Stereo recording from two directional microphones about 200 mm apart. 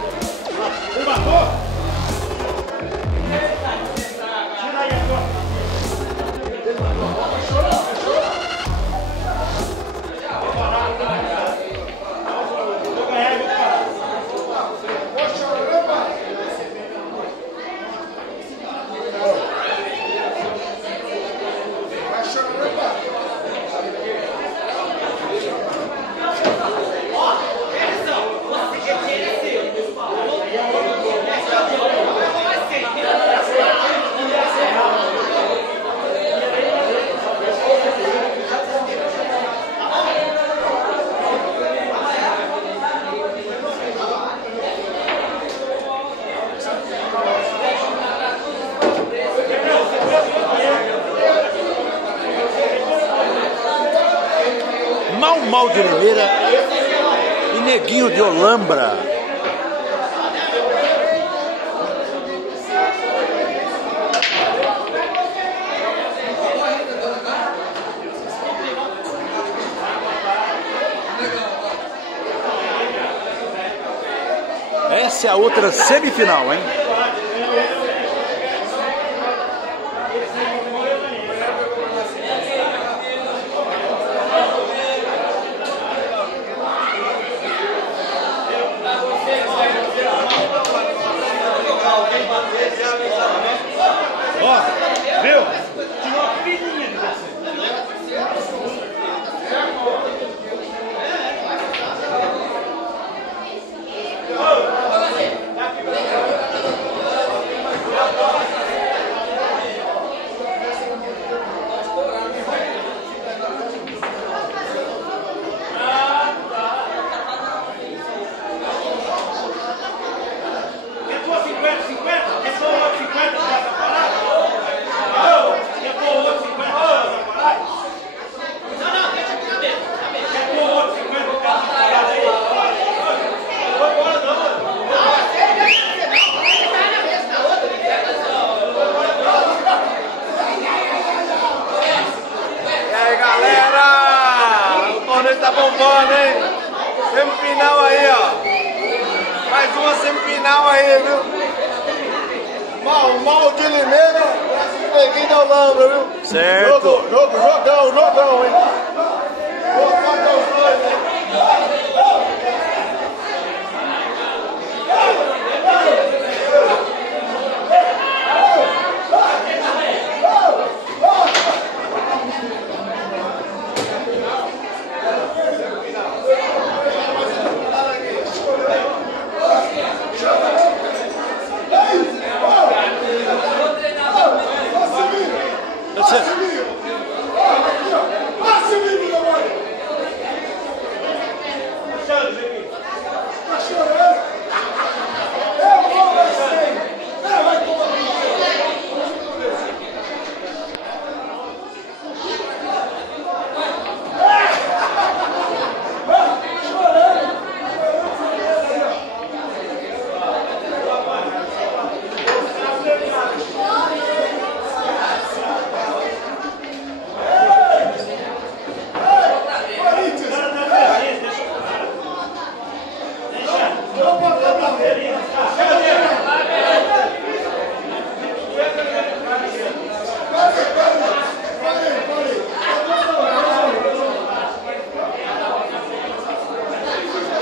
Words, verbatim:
Levantou? Tira aí agora. Fechou, fechou. Vou parar, vou parar. Vou ganhar e vou parar. Poxa, opa! Vai chorando, opa! Mal Mal de Limeira e Neguinho de Olambra. Essa é a outra semifinal, hein? Ó, viu? Tirou a fininha de você. Tá bombando, hein? Semifinal aí, ó. Mais uma semifinal aí, viu? Mal Mal de Limeira, Neguinho de Olambra, viu? Certo. Jogo, jogo, jogão, jogão, hein? Vou fazer os dois, hein?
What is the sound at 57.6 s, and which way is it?
A man's voice, 30° right (ahead or behind).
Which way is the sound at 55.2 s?
5° right (ahead or behind).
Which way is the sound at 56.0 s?
25° right (ahead or behind).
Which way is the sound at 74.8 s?
30° right (ahead or behind).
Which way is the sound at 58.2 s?
10° right (ahead or behind).